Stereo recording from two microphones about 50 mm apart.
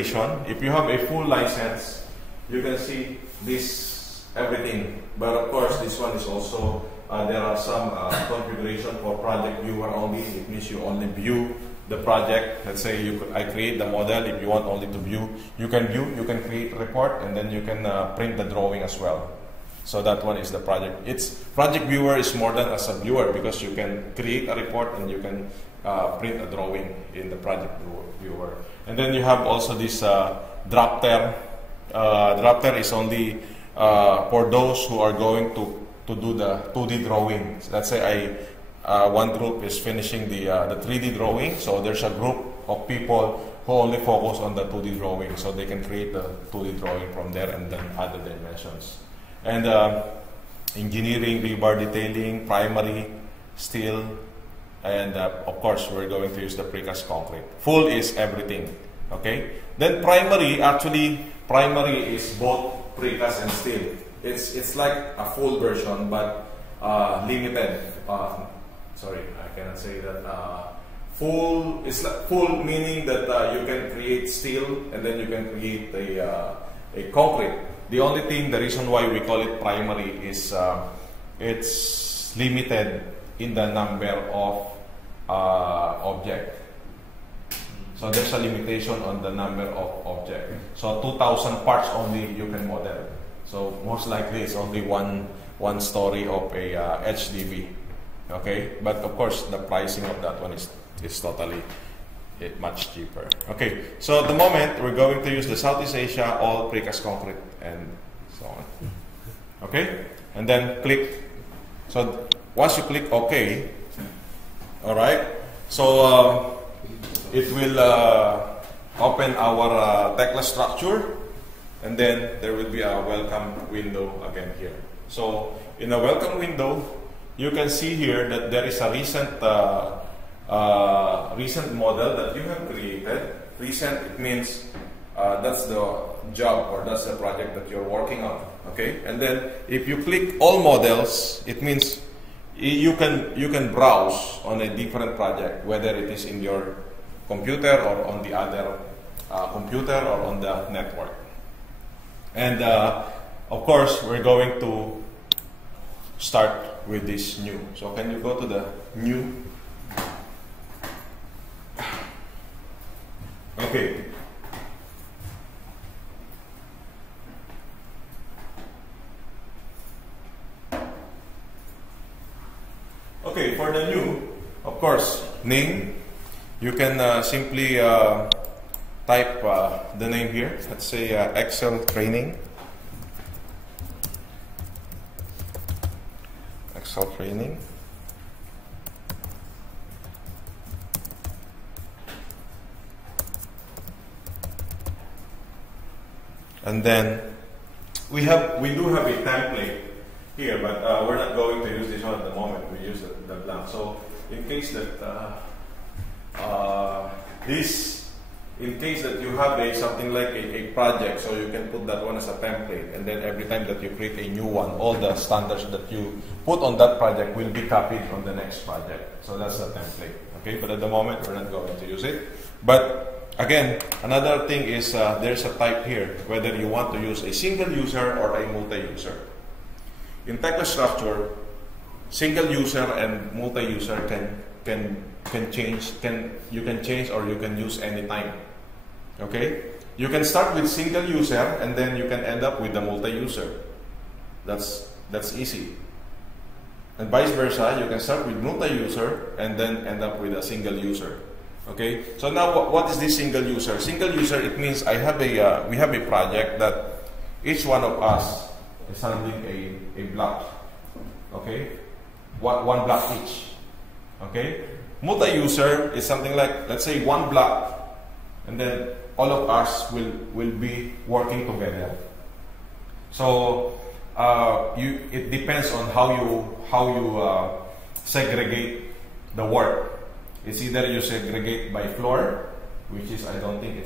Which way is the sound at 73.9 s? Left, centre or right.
Left.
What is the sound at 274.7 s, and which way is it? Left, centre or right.
A man's voice, right.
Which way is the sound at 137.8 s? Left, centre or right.
Centre.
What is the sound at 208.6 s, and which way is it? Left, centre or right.
A man's voice, left.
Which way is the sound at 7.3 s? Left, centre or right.
Centre.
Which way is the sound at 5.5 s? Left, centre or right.
Left.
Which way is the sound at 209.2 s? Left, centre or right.
Left.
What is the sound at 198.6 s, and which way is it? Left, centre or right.
A man's voice, left.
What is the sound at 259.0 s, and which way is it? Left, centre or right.
A man's voice, right.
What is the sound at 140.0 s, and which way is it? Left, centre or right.
A man's voice, centre.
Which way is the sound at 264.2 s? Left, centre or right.
Centre.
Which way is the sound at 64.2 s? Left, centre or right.
Left.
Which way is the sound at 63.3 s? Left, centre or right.
Centre.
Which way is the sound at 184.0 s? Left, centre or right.
Centre.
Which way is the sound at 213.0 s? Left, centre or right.
Left.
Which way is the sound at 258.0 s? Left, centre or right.
Right.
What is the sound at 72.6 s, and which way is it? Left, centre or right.
Speech, left.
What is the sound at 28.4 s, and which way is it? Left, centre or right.
A man's voice, left.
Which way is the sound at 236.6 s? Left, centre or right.
Centre.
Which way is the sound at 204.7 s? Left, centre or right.
Centre.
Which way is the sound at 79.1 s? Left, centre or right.
Centre.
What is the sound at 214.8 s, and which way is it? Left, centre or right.
A man's voice, centre.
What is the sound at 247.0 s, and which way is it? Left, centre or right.
A man's voice, centre.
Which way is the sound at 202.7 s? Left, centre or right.
Left.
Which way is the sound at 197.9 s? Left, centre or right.
Centre.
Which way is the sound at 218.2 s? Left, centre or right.
Right.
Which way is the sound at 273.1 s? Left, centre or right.
Right.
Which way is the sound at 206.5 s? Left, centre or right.
Left.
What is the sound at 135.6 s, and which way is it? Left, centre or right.
A man's voice, left.